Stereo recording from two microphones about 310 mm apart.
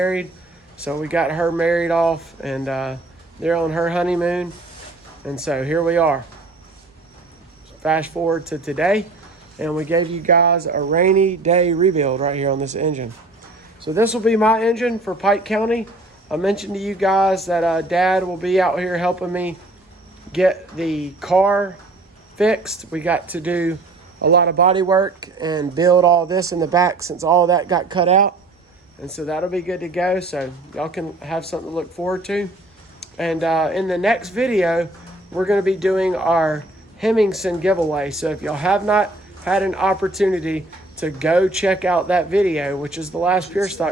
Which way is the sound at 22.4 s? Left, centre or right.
Centre.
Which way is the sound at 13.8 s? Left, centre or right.
Centre.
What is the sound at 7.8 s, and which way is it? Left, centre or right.
Speech, centre.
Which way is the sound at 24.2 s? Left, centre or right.
Right.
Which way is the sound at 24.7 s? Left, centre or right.
Centre.